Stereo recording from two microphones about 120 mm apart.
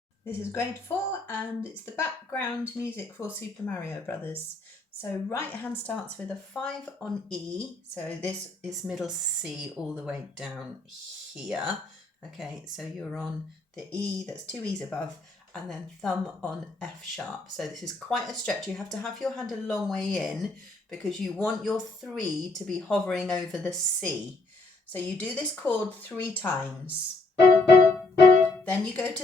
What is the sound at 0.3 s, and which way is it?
Speech, 20° left (ahead or behind).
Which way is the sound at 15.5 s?
Centre (ahead or behind).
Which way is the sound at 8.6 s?
Centre (ahead or behind).